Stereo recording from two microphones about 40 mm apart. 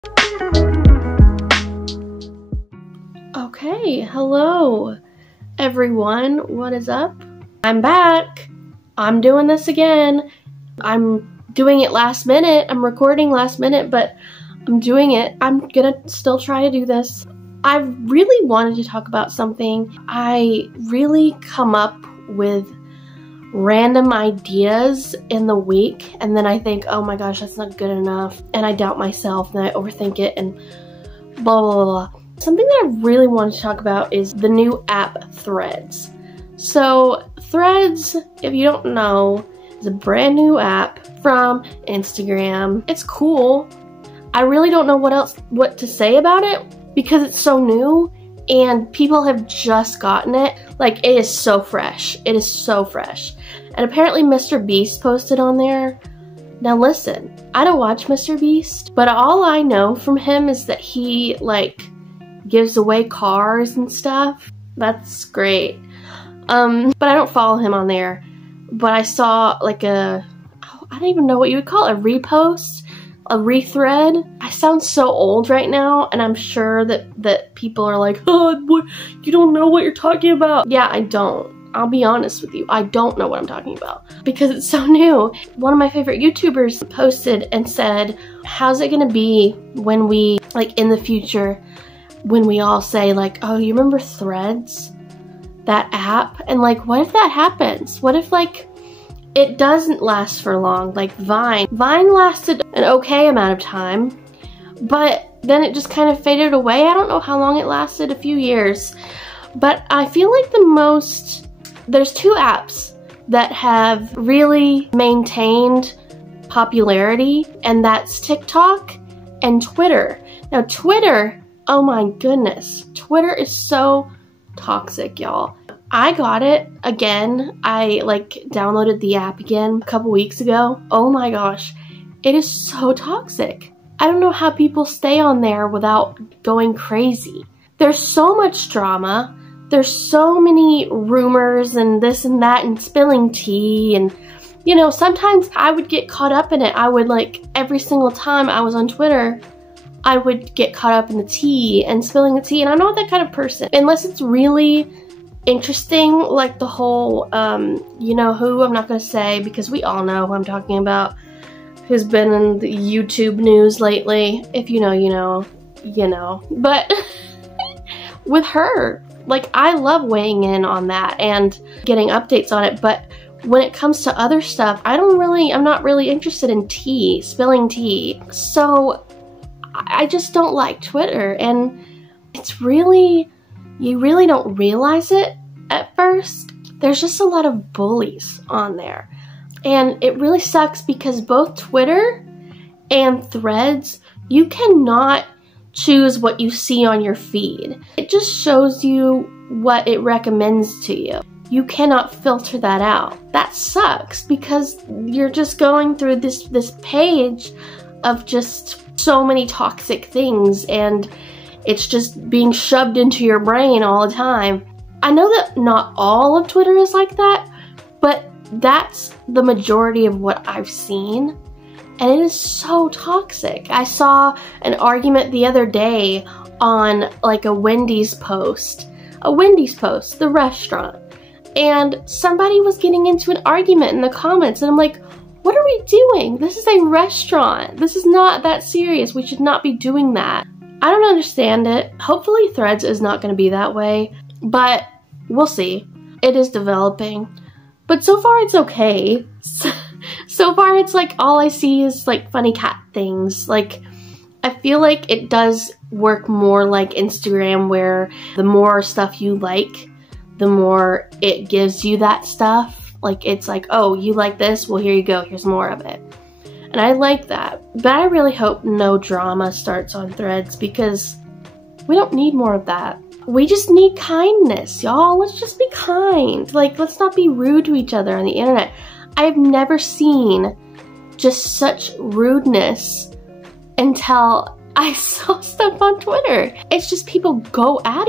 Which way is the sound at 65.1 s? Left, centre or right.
Centre.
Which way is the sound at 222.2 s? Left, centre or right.
Right.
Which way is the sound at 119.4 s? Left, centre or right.
Right.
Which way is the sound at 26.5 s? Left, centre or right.
Right.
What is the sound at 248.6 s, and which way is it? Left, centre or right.
Speech, right.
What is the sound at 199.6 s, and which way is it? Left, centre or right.
A woman's voice, right.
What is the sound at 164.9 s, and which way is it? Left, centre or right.
Speech, right.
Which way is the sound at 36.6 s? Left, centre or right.
Right.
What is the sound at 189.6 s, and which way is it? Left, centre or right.
Speech, right.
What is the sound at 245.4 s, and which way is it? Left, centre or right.
Speech, right.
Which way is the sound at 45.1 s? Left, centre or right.
Right.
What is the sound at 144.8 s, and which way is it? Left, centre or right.
A woman's voice, right.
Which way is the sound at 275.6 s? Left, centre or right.
Right.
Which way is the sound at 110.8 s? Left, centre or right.
Right.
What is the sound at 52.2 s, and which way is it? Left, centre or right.
A woman's voice, right.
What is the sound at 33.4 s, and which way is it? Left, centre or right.
Speech, right.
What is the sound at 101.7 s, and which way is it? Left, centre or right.
Speech, right.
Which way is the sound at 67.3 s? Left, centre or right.
Right.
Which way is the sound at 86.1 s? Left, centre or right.
Right.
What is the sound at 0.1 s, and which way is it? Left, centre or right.
Music, centre.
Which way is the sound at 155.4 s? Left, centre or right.
Right.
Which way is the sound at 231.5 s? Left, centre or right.
Centre.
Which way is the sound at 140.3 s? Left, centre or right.
Right.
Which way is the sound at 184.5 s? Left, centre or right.
Right.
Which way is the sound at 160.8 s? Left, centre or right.
Right.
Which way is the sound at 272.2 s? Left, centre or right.
Right.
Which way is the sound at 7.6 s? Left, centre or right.
Centre.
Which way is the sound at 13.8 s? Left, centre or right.
Right.